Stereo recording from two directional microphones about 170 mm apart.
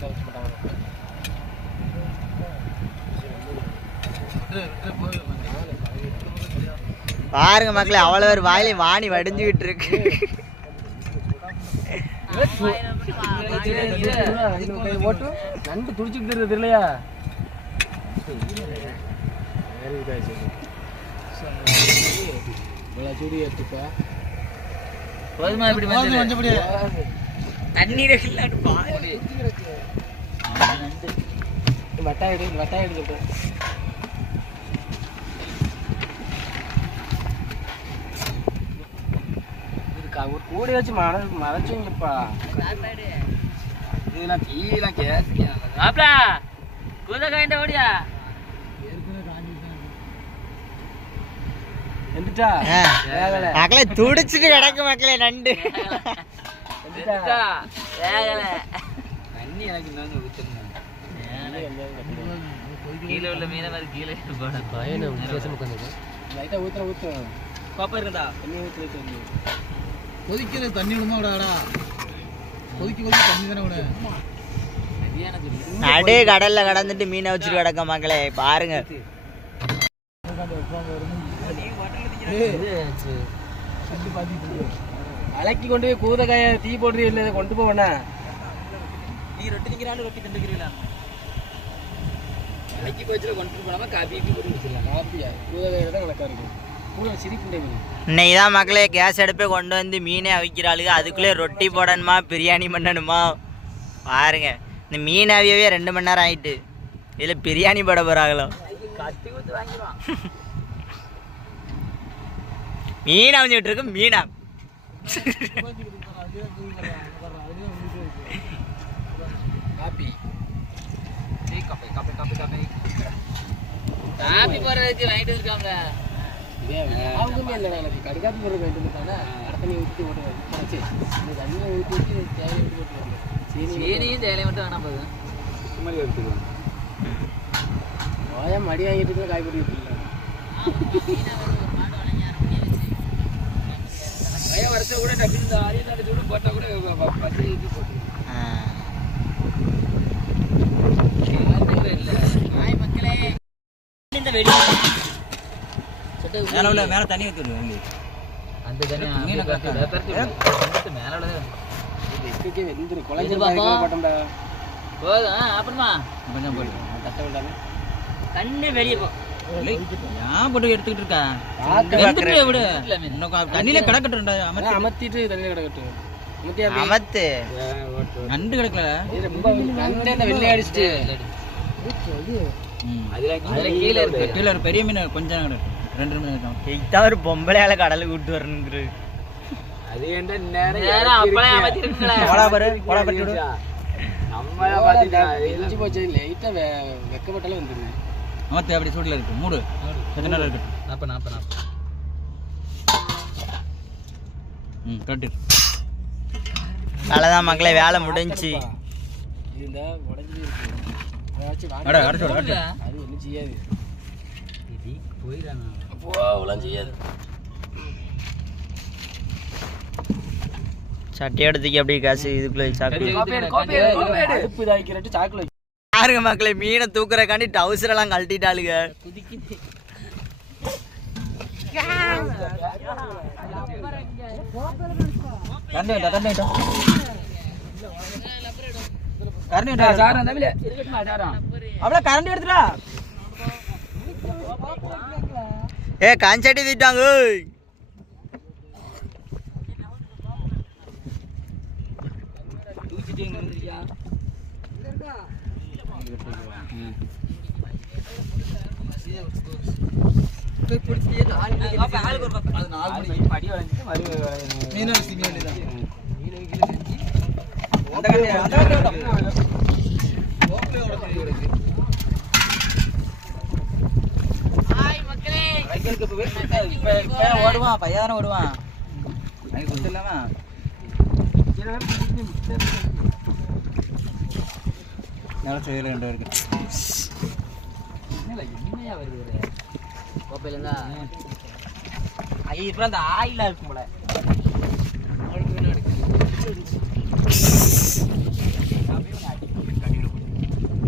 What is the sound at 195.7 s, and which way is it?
Speech, 70° right (ahead or behind).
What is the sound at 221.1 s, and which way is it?
Speech, 5° left (ahead or behind).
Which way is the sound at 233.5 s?
5° right (ahead or behind).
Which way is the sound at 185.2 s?
30° left (ahead or behind).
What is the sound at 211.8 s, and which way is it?
A man's voice, 40° left (ahead or behind).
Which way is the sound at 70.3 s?
70° left (ahead or behind).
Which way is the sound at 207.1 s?
Centre (ahead or behind).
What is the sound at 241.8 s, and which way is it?
Speech, 5° right (ahead or behind).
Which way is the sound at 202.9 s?
25° right (ahead or behind).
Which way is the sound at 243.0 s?
10° right (ahead or behind).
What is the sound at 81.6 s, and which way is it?
Vehicle, 55° left (ahead or behind).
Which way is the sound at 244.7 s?
30° right (ahead or behind).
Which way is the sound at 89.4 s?
70° left (ahead or behind).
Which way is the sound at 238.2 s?
60° right (ahead or behind).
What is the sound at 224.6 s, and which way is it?
Speech, 40° right (ahead or behind).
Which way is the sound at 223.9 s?
5° left (ahead or behind).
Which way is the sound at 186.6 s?
10° right (ahead or behind).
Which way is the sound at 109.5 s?
15° right (ahead or behind).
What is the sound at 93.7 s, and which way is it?
Speech, 60° right (ahead or behind).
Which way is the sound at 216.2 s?
25° right (ahead or behind).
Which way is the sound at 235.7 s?
5° right (ahead or behind).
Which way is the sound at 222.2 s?
20° right (ahead or behind).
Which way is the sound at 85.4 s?
70° right (ahead or behind).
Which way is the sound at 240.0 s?
85° right.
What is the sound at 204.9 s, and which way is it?
Speech, 30° left (ahead or behind).